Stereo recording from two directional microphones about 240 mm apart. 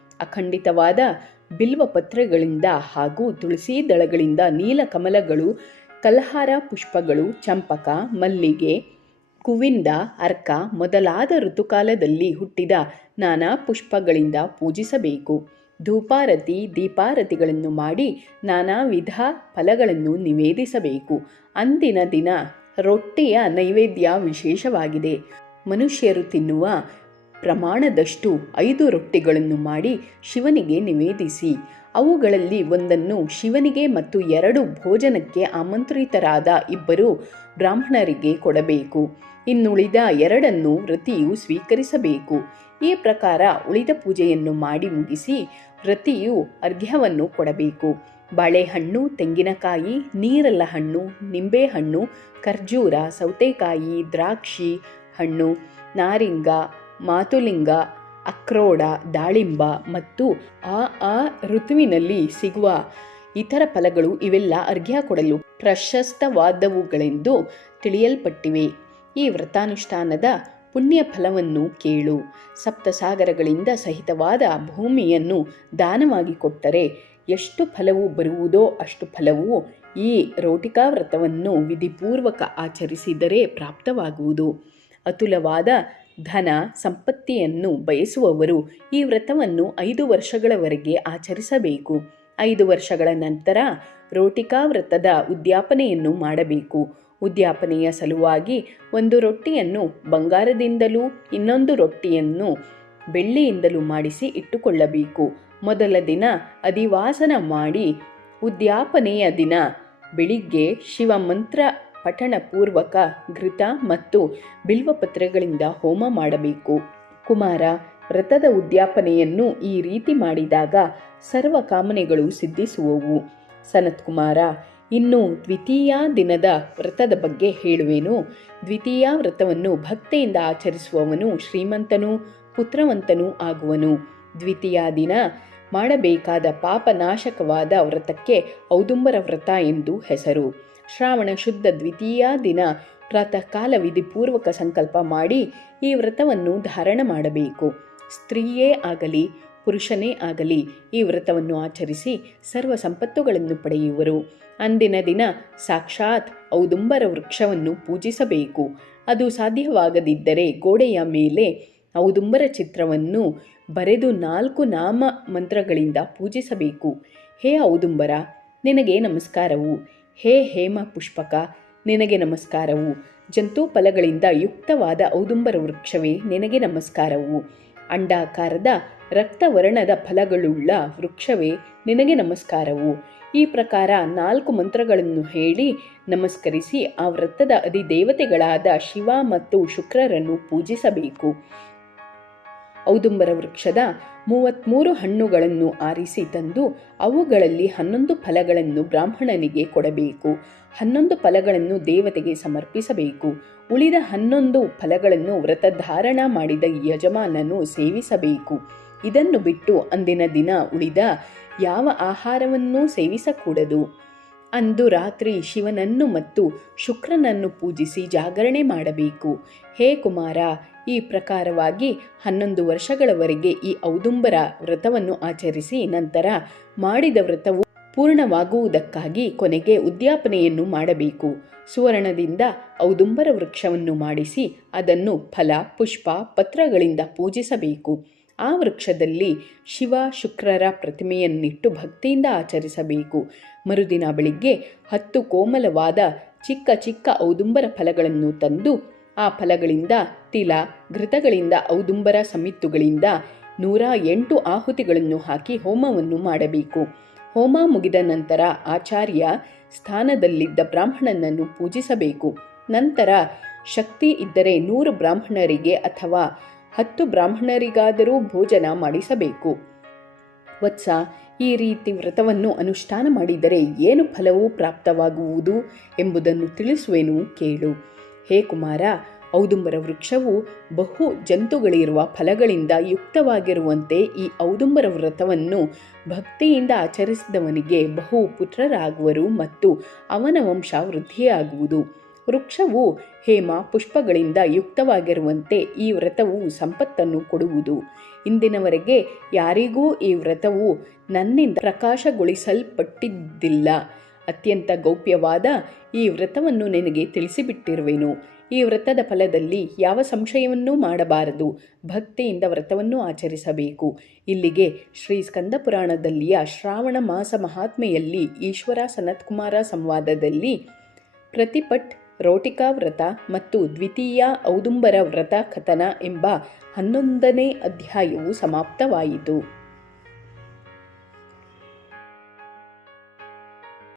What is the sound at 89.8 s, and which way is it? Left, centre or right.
Speech, centre.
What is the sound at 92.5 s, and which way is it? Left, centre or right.
Speech, centre.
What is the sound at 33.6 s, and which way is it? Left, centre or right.
A woman's voice, centre.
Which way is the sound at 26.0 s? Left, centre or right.
Left.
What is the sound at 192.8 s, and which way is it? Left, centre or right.
Speech, centre.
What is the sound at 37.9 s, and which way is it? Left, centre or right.
A woman's voice, centre.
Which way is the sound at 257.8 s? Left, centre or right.
Centre.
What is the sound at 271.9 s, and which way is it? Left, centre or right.
Speech, centre.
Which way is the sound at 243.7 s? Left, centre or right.
Centre.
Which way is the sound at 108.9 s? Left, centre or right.
Centre.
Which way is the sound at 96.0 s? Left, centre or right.
Centre.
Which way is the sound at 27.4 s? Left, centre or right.
Centre.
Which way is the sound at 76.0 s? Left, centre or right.
Centre.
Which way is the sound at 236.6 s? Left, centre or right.
Centre.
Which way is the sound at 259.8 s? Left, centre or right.
Centre.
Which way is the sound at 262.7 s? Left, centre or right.
Centre.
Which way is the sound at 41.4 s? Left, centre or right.
Centre.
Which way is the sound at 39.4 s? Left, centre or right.
Centre.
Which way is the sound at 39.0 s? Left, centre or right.
Left.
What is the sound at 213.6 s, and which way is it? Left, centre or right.
Speech, right.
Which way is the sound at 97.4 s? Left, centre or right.
Centre.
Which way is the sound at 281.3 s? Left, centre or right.
Centre.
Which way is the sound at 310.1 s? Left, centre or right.
Centre.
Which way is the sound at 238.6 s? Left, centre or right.
Centre.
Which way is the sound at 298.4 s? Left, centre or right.
Centre.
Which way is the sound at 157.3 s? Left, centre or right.
Centre.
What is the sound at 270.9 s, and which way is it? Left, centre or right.
Music, centre.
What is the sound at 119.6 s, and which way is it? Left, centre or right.
Speech, centre.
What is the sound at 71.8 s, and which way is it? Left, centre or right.
Speech, left.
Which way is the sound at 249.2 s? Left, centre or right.
Centre.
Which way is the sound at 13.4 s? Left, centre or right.
Centre.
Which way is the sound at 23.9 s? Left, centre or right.
Centre.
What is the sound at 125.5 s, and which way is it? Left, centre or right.
Speech, centre.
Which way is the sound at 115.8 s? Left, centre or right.
Left.